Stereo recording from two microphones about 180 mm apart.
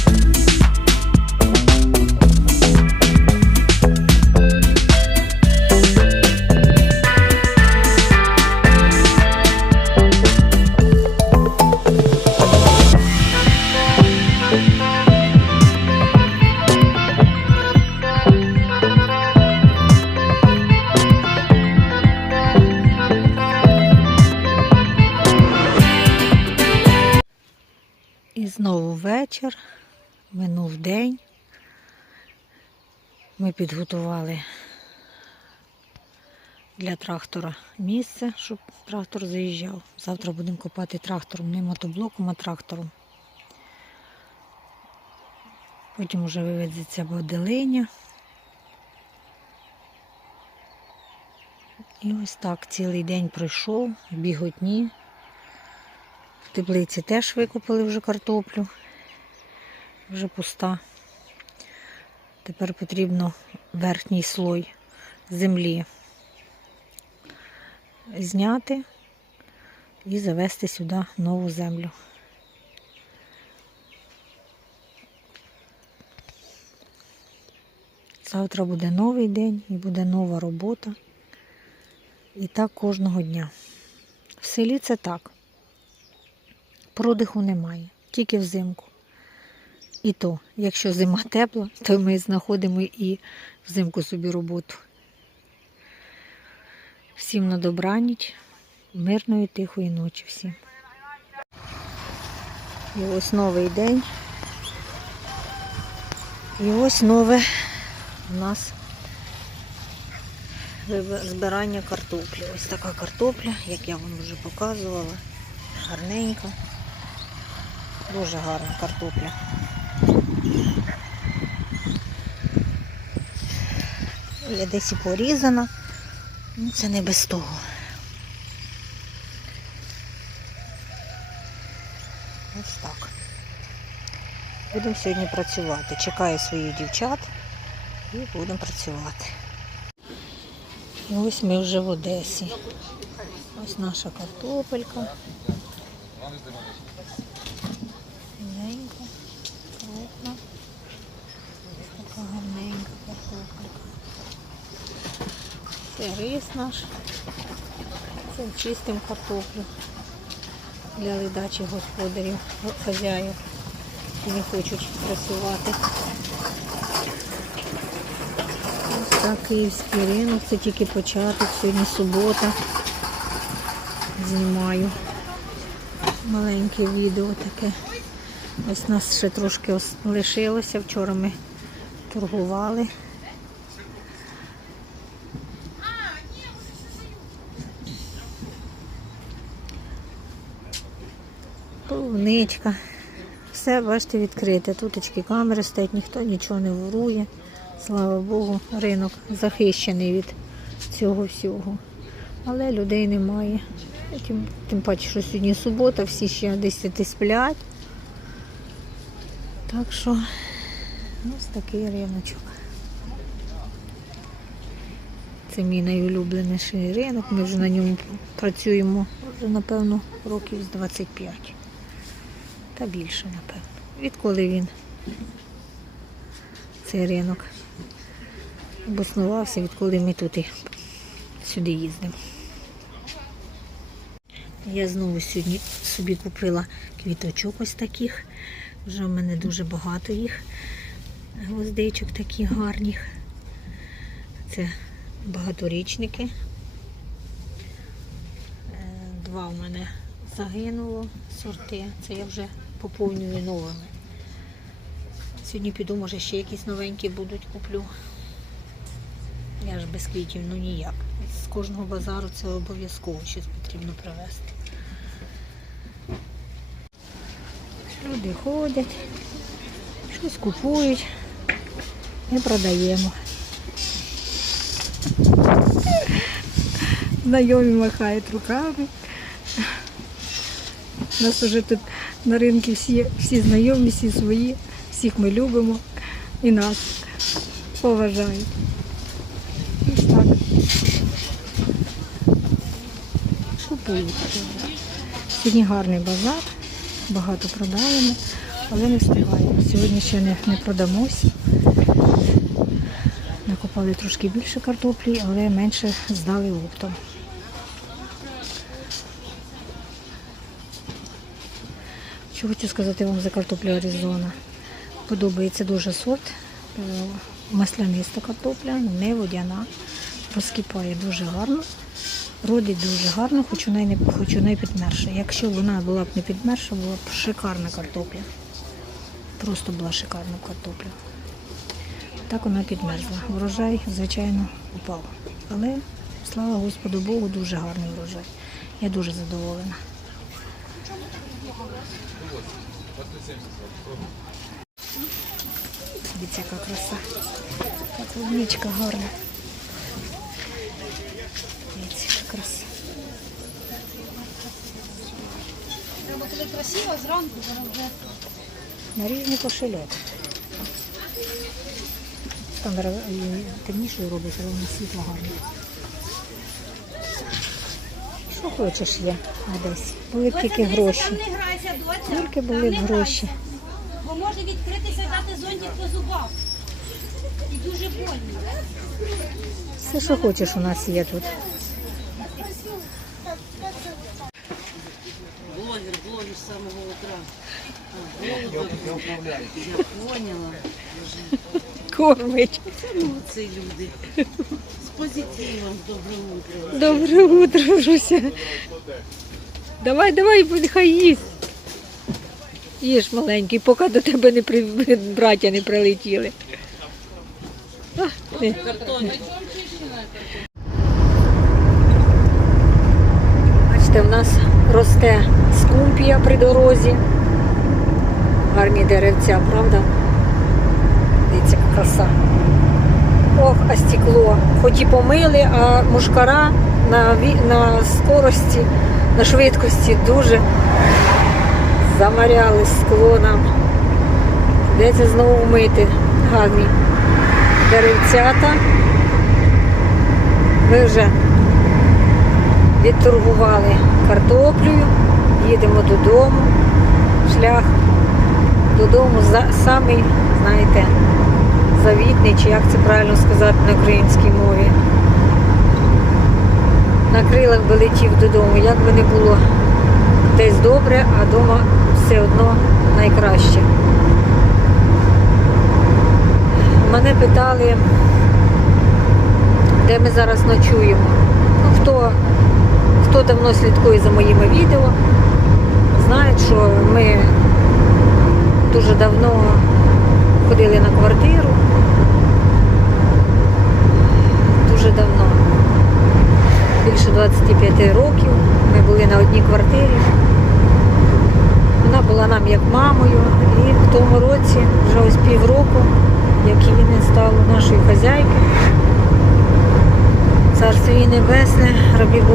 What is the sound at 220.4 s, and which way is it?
Speech, centre (ahead or behind).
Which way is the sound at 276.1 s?
5° right (ahead or behind).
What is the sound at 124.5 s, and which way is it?
Speech, centre (ahead or behind).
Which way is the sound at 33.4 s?
10° right (ahead or behind).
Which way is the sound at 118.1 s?
10° right (ahead or behind).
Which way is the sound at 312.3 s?
5° right (ahead or behind).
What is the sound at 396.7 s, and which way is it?
Speech, centre (ahead or behind).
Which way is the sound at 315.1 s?
5° right (ahead or behind).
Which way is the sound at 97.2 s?
10° right (ahead or behind).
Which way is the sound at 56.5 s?
25° right (ahead or behind).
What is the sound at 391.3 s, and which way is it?
Speech, 5° right (ahead or behind).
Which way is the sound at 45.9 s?
5° right (ahead or behind).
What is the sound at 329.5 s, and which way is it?
Speech, centre (ahead or behind).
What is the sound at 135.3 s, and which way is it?
A woman's voice, 5° right (ahead or behind).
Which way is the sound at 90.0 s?
20° right (ahead or behind).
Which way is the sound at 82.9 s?
25° right (ahead or behind).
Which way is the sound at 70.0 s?
15° right (ahead or behind).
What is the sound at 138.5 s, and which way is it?
Speech, centre (ahead or behind).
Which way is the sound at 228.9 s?
15° right (ahead or behind).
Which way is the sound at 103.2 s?
10° right (ahead or behind).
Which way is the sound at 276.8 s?
Centre (ahead or behind).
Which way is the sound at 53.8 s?
20° right (ahead or behind).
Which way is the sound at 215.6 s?
10° right (ahead or behind).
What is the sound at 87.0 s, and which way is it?
Speech, 15° right (ahead or behind).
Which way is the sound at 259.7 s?
Centre (ahead or behind).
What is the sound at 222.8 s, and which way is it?
Speech, 10° right (ahead or behind).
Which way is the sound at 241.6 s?
10° right (ahead or behind).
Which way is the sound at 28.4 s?
5° right (ahead or behind).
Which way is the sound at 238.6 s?
10° right (ahead or behind).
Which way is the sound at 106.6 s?
10° right (ahead or behind).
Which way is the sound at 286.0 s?
Centre (ahead or behind).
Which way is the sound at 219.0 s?
25° right (ahead or behind).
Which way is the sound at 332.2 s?
Centre (ahead or behind).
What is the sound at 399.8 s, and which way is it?
Speech, 5° right (ahead or behind).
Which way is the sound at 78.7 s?
15° right (ahead or behind).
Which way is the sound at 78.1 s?
10° right (ahead or behind).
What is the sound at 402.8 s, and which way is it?
Speech, 5° right (ahead or behind).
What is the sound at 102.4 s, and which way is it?
Vehicle, centre (ahead or behind).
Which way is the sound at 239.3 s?
10° right (ahead or behind).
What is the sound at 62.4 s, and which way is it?
Speech, 15° right (ahead or behind).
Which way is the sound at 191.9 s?
15° right (ahead or behind).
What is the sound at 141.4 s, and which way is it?
A woman's voice, 10° right (ahead or behind).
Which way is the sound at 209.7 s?
Centre (ahead or behind).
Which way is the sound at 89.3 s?
20° right (ahead or behind).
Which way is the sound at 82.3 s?
20° right (ahead or behind).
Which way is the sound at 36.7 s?
5° right (ahead or behind).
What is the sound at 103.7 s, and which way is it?
Speech, 20° right (ahead or behind).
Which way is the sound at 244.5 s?
5° right (ahead or behind).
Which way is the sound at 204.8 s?
10° left (ahead or behind).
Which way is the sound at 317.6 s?
5° right (ahead or behind).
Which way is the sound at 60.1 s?
10° right (ahead or behind).